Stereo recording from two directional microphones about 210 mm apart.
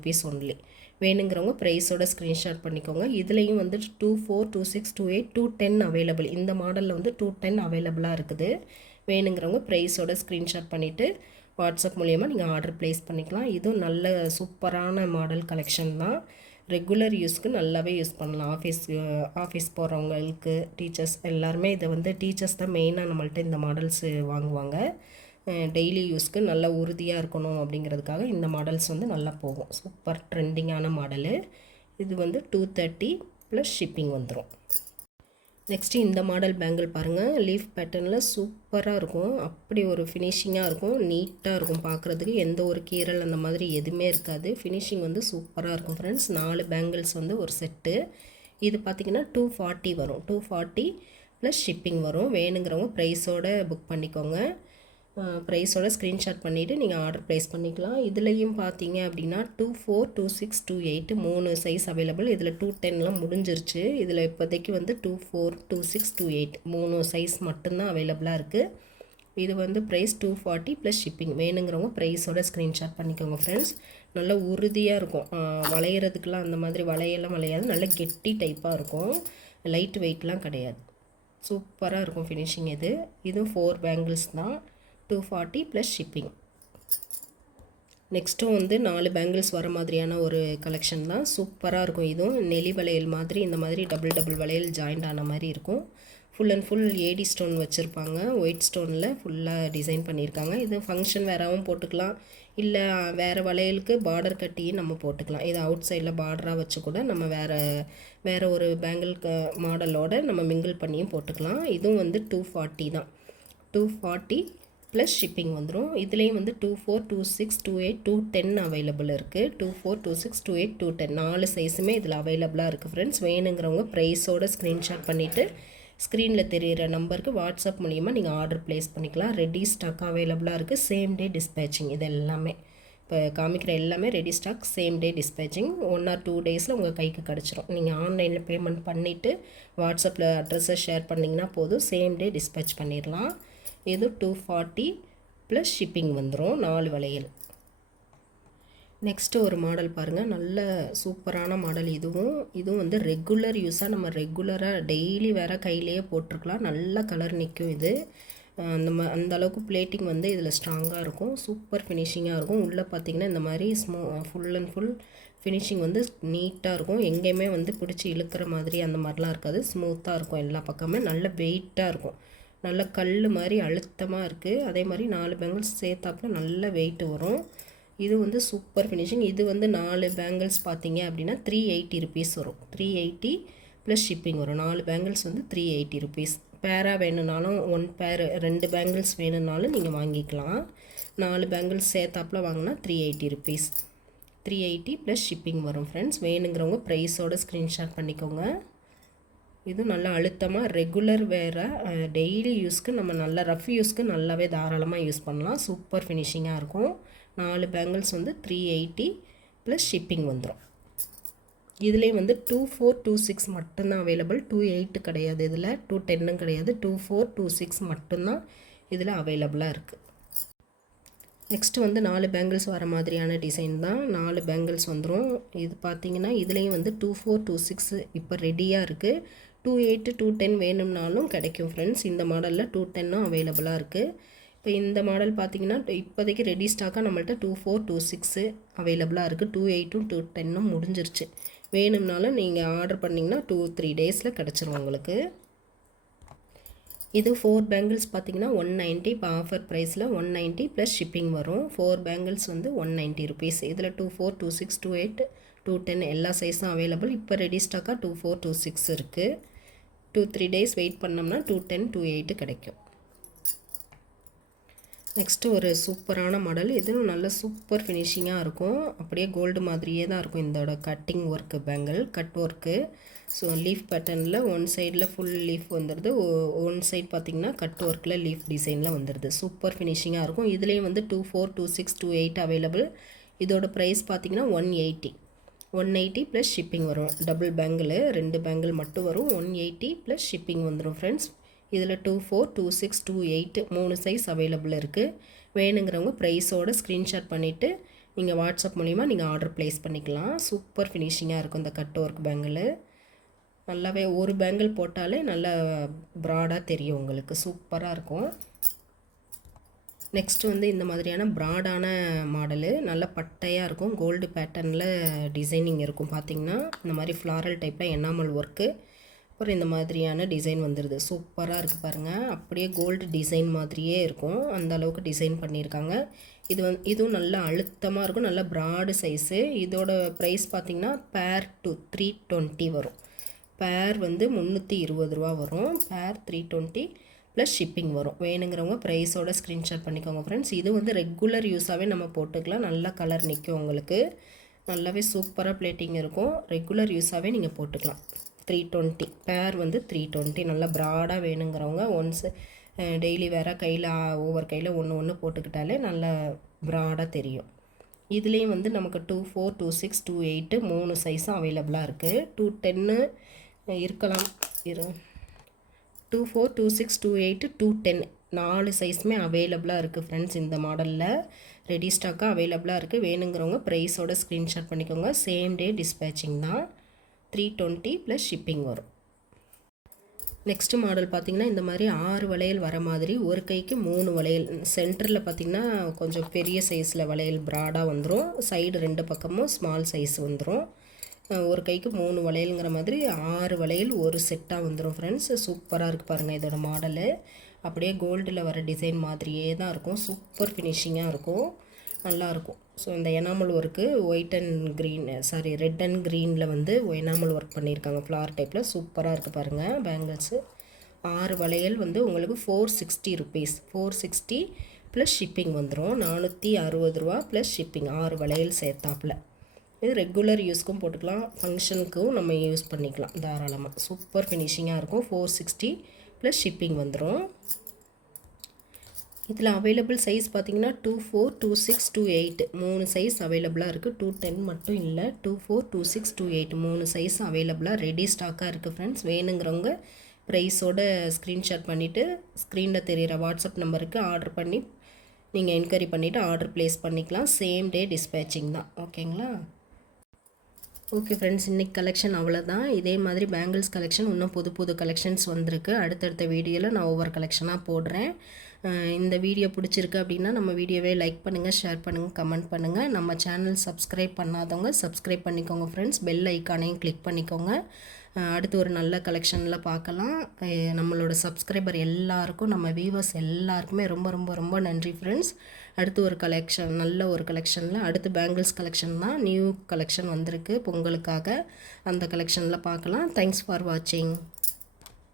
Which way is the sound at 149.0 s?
35° right (ahead or behind).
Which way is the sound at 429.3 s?
35° right (ahead or behind).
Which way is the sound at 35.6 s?
35° right (ahead or behind).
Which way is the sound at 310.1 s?
35° right (ahead or behind).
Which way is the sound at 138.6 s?
35° right (ahead or behind).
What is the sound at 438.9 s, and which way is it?
Speech, 40° right (ahead or behind).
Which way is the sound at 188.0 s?
40° right (ahead or behind).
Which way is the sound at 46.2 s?
40° right (ahead or behind).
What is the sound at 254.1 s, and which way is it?
Speech, 40° right (ahead or behind).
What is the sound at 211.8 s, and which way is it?
Speech, 30° right (ahead or behind).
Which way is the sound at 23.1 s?
40° right (ahead or behind).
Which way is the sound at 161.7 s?
45° right (ahead or behind).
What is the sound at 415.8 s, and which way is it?
Speech, 40° right (ahead or behind).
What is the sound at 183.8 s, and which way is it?
Speech, 35° right (ahead or behind).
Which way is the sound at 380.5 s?
40° right (ahead or behind).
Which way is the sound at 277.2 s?
40° right (ahead or behind).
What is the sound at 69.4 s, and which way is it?
Speech, 35° right (ahead or behind).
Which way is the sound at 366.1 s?
40° right (ahead or behind).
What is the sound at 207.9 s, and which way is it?
Speech, 40° right (ahead or behind).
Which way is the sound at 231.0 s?
40° right (ahead or behind).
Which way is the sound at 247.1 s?
40° right (ahead or behind).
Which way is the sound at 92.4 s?
40° right (ahead or behind).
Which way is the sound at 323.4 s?
40° right (ahead or behind).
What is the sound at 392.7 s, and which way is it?
Speech, 40° right (ahead or behind).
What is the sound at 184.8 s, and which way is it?
Speech, 40° right (ahead or behind).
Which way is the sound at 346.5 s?
40° right (ahead or behind).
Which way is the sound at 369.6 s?
35° right (ahead or behind).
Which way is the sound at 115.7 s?
35° right (ahead or behind).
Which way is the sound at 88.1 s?
35° right (ahead or behind).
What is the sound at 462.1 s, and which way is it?
Speech, 40° right (ahead or behind).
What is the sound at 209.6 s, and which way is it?
Speech, 35° right (ahead or behind).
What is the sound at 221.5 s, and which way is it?
Speech, 45° right (ahead or behind).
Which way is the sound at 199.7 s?
40° right (ahead or behind).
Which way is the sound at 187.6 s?
55° right (ahead or behind).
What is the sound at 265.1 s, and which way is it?
Speech, 40° right (ahead or behind).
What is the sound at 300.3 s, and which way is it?
A woman's voice, 35° right (ahead or behind).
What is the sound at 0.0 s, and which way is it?
Speech, 35° right (ahead or behind).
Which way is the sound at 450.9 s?
50° right (ahead or behind).